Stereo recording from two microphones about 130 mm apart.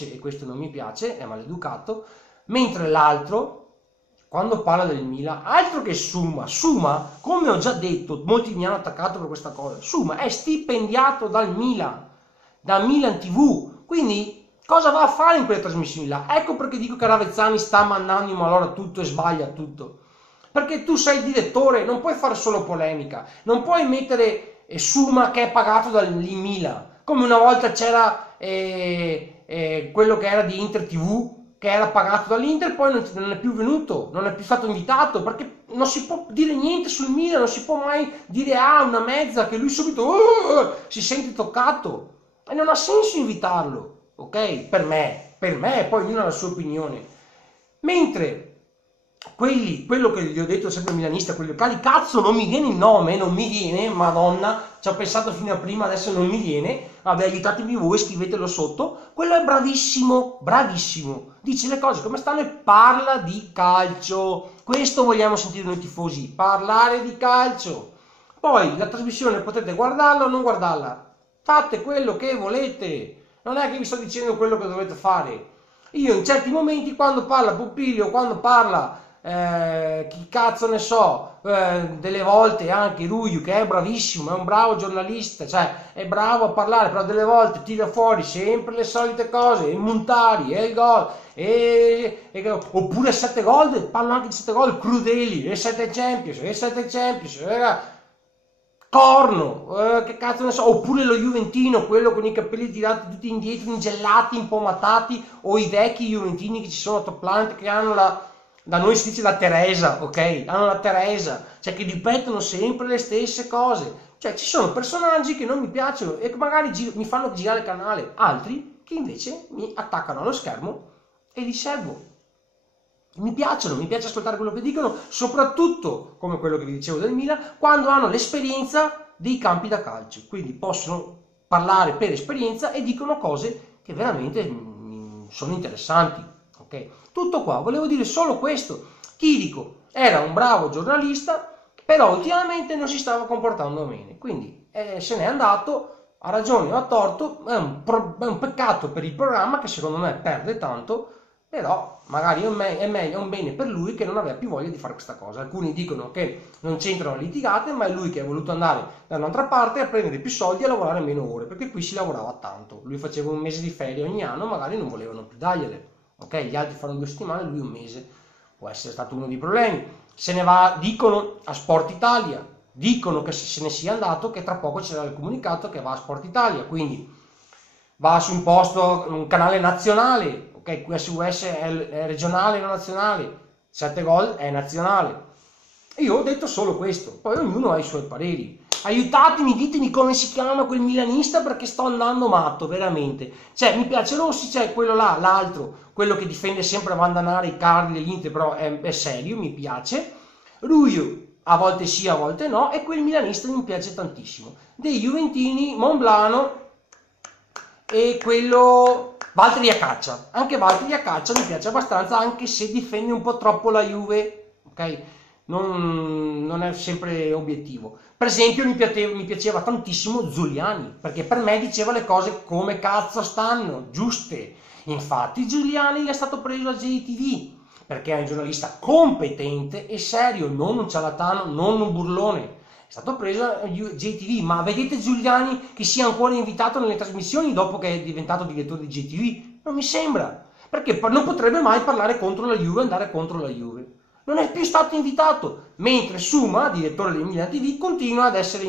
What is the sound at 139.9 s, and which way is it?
A man's voice, 10° left (ahead or behind).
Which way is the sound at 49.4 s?
10° left (ahead or behind).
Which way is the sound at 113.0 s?
10° left (ahead or behind).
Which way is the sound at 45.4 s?
20° left (ahead or behind).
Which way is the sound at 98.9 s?
15° left (ahead or behind).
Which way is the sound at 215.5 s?
15° left (ahead or behind).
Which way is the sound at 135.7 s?
10° left (ahead or behind).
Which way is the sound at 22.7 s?
5° left (ahead or behind).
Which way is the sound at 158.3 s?
10° left (ahead or behind).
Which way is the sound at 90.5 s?
5° left (ahead or behind).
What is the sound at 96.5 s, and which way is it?
A man's voice, 15° left (ahead or behind).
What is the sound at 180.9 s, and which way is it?
Speech, 10° left (ahead or behind).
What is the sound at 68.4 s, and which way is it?
A man's voice, 10° left (ahead or behind).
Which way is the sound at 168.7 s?
10° left (ahead or behind).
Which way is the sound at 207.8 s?
10° left (ahead or behind).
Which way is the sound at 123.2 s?
10° left (ahead or behind).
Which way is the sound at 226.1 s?
10° left (ahead or behind).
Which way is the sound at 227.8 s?
10° left (ahead or behind).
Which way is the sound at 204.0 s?
15° left (ahead or behind).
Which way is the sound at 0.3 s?
10° left (ahead or behind).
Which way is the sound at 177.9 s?
10° left (ahead or behind).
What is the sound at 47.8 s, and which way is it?
Speech, 10° left (ahead or behind).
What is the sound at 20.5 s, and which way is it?
Speech, 5° left (ahead or behind).